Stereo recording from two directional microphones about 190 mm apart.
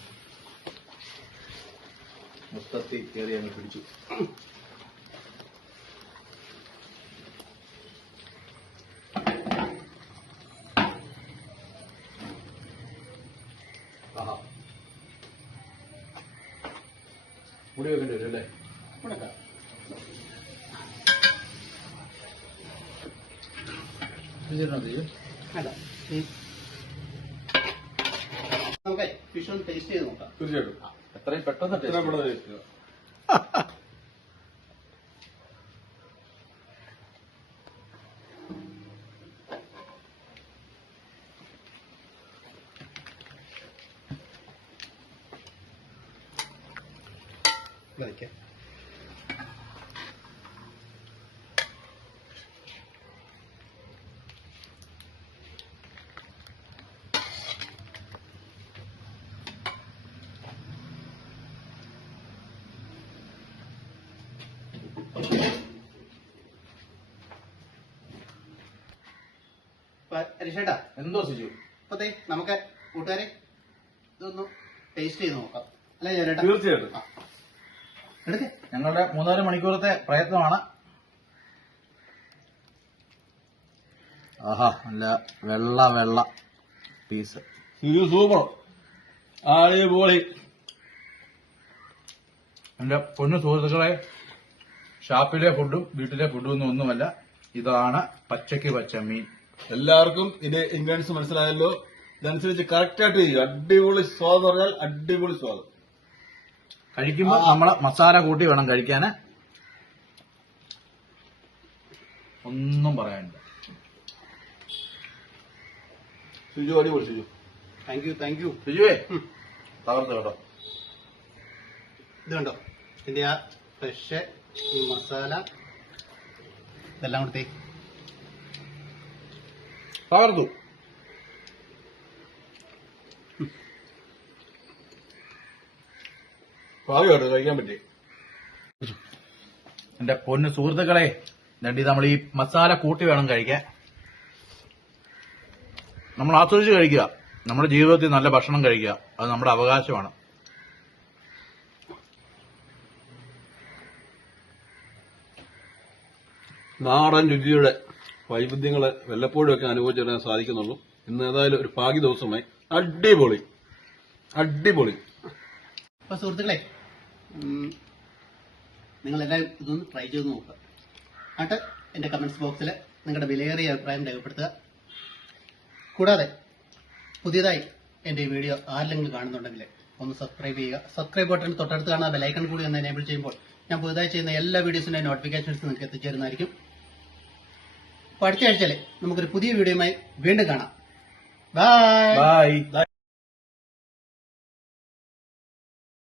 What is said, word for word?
മൊത്തത്തിൽ കയറി അങ്ങ് പിടിച്ചു. ആഹാ, മുടി വെക്കേണ്ടി വരും അല്ലേ? മുടക്കാം. നമുക്ക് ഫിഷ് ഒന്ന് ടേസ്റ്റ് ചെയ്ത് നോക്കാം. തീർച്ചയായിട്ടും. എത്രയും പെട്ടെന്ന് ടേസ്റ്റ് ചെയ്യുക. കഴിക്കാം. ഹരീഷേട്ടാ, എന്തോ സിജു ഇപ്പത്തെ നമുക്ക് കൂട്ടുകാരെ ഇതൊന്ന് ടേസ്റ്റ് ചെയ്ത് നോക്കാം അല്ലേ ചേട്ടാ? തീർച്ചയായിട്ടും. എടുക്കേ, ഞങ്ങളുടെ മൂന്നാല് മണിക്കൂറത്തെ പ്രയത്നമാണ്. ആഹാ, നല്ല വെള്ള വെള്ള പീസ്. സൂപ്പർ, അടിപൊളി. എന്റെ പൊന്നു സുഹൃത്തുക്കളെ, ഷാപ്പിലെ ഫുഡും വീട്ടിലെ ഫുഡും ഒന്നും ഒന്നുമല്ല. ഇതാണ് പച്ചക്ക് പച്ചമീൻ. എല്ലാവർക്കും ഇതിന്റെ ഇൻഗ്രീഡിയൻസ് മനസ്സിലായല്ലോ. ഇതനുസരിച്ച് കറക്റ്റ് ആയിട്ട് ചെയ്യും. അടിപൊളി സ്വാദ് പറഞ്ഞാൽ അടിപൊളി സ്വാദ്. കഴിക്കുമ്പോൾ നമ്മള് മസാല കൂട്ടി വേണം കഴിക്കാന്. ഒന്നും പറയാനില്ല. സുജു അടിപൊളി. Suju thank you thank you സുജുവേ, തകർത്ത് കേട്ടോ. ഇത് കണ്ടോ, ഇതിന്റെ ആ ഫ്രഷ് ഈ മസാല ഇതെല്ലാം കൊടുത്തേ തകർത്തു. കഴിക്കാൻ പറ്റി. എന്റെ പൊന്നു സുഹൃത്തുക്കളെ, രണ്ടി നമ്മൾ ഈ മസാല കൂട്ടി വേണം കഴിക്കാൻ. നമ്മൾ ആസ്വദിച്ച് കഴിക്കുക. നമ്മുടെ ജീവിതത്തിൽ നല്ല ഭക്ഷണം കഴിക്കുക, അത് നമ്മുടെ അവകാശമാണ്. നാടൻ രുചിയുടെ വൈവിധ്യങ്ങളെ വല്ലപ്പോഴും ഒക്കെ അനുഭവിച്ചെടുക്കാൻ സാധിക്കുന്നുള്ളൂ. ഇന്ന് ഏതായാലും ഒരു ഭാഗ്യ ദിവസമായി. അടിപൊളി അടിപൊളി. അപ്പൊ സുഹൃത്തുക്കളെ, നിങ്ങളെല്ലാവരും ഇതൊന്ന് ട്രൈ ചെയ്ത് നോക്കുക. എന്നിട്ട് എന്റെ കമന്റ്സ് ബോക്സിൽ നിങ്ങളുടെ വിലയേറിയ അഭിപ്രായം രേഖപ്പെടുത്തുക. കൂടാതെ പുതിയതായി എന്റെ ഈ വീഡിയോ ആരെങ്കിലും കാണുന്നുണ്ടെങ്കിൽ ഒന്ന് സബ്സ്ക്രൈബ് ചെയ്യുക. സബ്സ്ക്രൈബ് ബട്ടൺ തൊട്ടടുത്ത് കാണുന്ന ബെലൈക്കൺ കൂടി ഒന്ന് എനേബിൾ ചെയ്യുമ്പോൾ ഞാൻ പുതുതായി ചെയ്യുന്ന എല്ലാ വീഡിയോസിന്റെ നോട്ടിഫിക്കേഷൻസ് നിങ്ങൾക്ക് എത്തിച്ചേരുന്നതായിരിക്കും. അപ്പോൾ അടുത്ത ആഴ്ചയിൽ നമുക്കൊരു പുതിയ വീഡിയോയുമായി വീണ്ടും കാണാം. ബൈ.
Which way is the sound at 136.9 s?
20° left (ahead or behind).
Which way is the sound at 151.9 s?
35° left (ahead or behind).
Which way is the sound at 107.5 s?
20° right (ahead or behind).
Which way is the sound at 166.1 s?
5° left (ahead or behind).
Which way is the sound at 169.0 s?
Centre (ahead or behind).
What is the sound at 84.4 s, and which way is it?
Speech, 20° right (ahead or behind).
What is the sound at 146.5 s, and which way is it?
Speech, 5° right (ahead or behind).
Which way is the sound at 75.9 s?
5° left (ahead or behind).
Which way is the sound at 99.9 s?
30° left (ahead or behind).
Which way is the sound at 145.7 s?
5° right (ahead or behind).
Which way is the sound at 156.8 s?
5° left (ahead or behind).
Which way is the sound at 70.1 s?
Centre (ahead or behind).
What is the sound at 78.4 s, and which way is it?
Speech, 15° right (ahead or behind).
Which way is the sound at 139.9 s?
10° right (ahead or behind).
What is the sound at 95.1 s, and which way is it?
A man's voice, 5° right (ahead or behind).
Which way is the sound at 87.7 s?
30° left (ahead or behind).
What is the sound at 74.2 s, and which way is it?
Speech, centre (ahead or behind).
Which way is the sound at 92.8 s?
10° right (ahead or behind).